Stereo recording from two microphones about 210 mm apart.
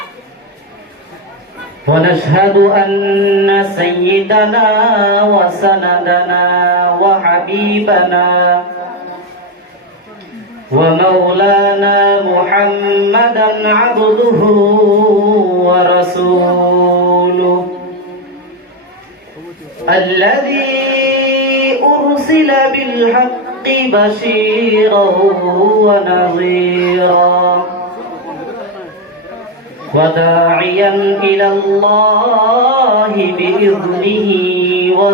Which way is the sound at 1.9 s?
50° right (ahead or behind).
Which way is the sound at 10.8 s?
50° right (ahead or behind).